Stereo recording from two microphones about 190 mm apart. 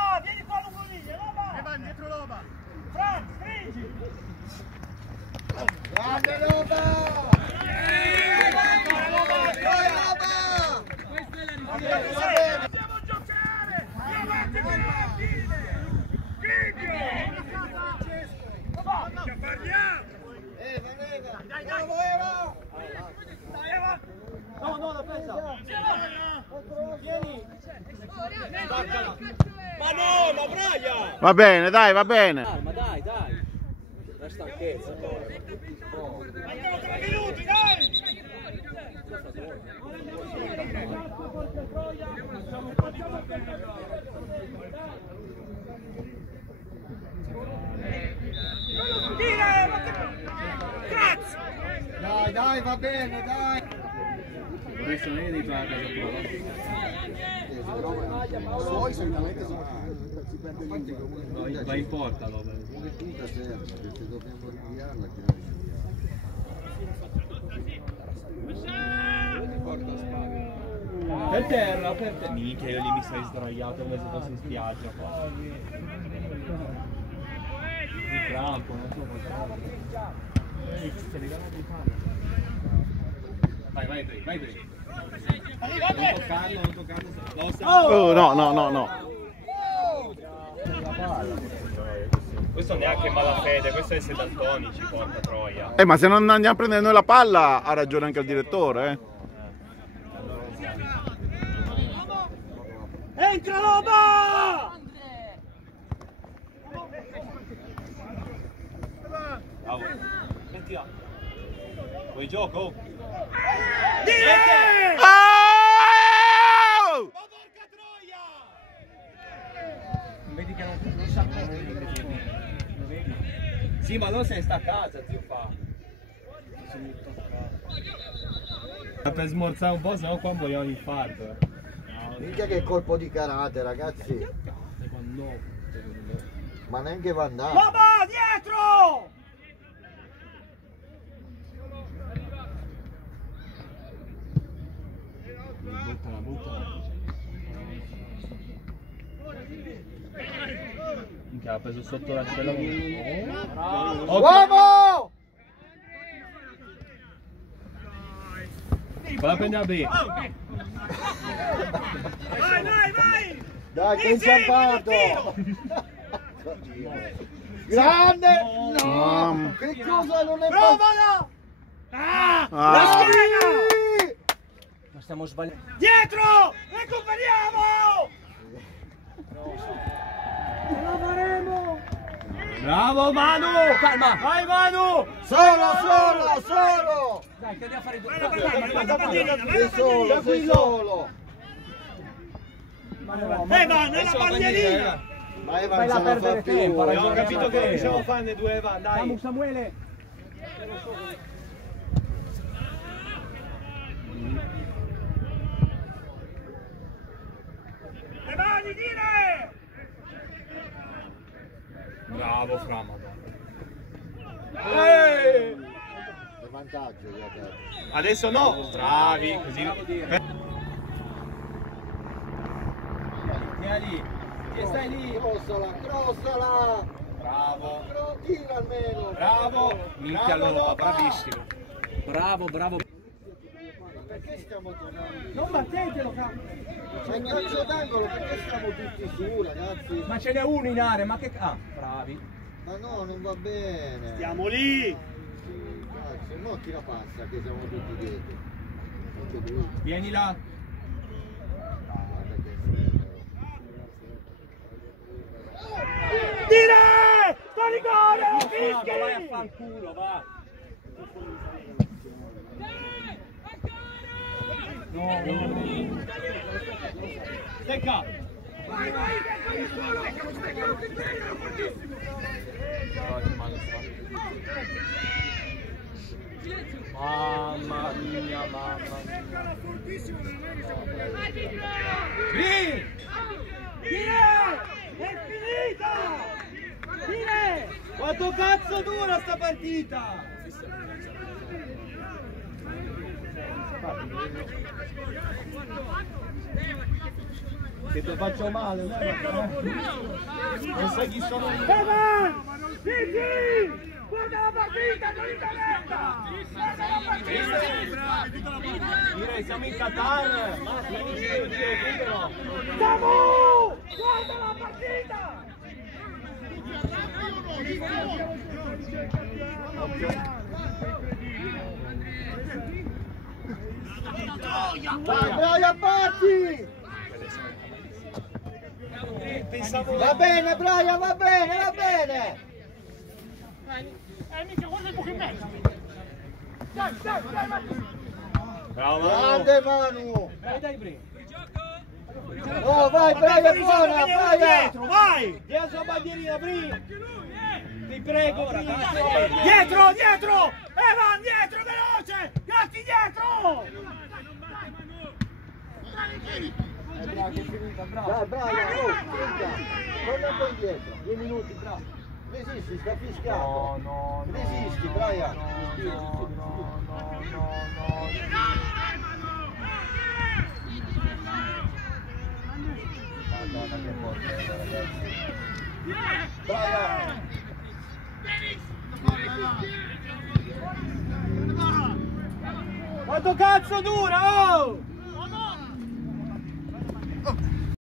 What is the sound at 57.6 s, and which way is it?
Speech, 35° right (ahead or behind).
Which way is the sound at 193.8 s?
40° right (ahead or behind).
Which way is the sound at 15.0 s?
55° right (ahead or behind).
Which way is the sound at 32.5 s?
45° right (ahead or behind).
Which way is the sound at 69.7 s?
40° right (ahead or behind).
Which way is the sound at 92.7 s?
45° right (ahead or behind).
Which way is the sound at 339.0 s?
70° left (ahead or behind).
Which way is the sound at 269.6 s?
10° left (ahead or behind).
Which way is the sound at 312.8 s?
30° right (ahead or behind).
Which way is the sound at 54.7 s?
55° right (ahead or behind).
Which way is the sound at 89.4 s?
30° right (ahead or behind).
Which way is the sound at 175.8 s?
60° right (ahead or behind).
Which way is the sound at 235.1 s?
65° left (ahead or behind).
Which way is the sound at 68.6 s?
45° right (ahead or behind).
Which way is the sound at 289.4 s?
55° left (ahead or behind).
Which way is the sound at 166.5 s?
45° left (ahead or behind).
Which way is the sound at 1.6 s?
25° right (ahead or behind).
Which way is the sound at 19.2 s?
60° right (ahead or behind).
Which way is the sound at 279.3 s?
65° right (ahead or behind).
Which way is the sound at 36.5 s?
45° right (ahead or behind).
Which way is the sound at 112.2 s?
35° right (ahead or behind).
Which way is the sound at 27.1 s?
20° right (ahead or behind).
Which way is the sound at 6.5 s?
55° right (ahead or behind).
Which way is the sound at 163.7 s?
45° left (ahead or behind).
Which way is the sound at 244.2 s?
45° right (ahead or behind).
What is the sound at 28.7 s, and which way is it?
A man's voice, 35° right (ahead or behind).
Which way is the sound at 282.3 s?
65° left (ahead or behind).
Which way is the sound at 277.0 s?
15° left (ahead or behind).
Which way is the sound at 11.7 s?
20° right (ahead or behind).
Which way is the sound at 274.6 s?
55° left (ahead or behind).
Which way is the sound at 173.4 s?
45° left (ahead or behind).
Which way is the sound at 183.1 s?
5° right (ahead or behind).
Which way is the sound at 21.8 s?
45° right (ahead or behind).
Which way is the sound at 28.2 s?
15° right (ahead or behind).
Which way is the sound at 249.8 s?
65° left (ahead or behind).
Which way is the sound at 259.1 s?
45° left (ahead or behind).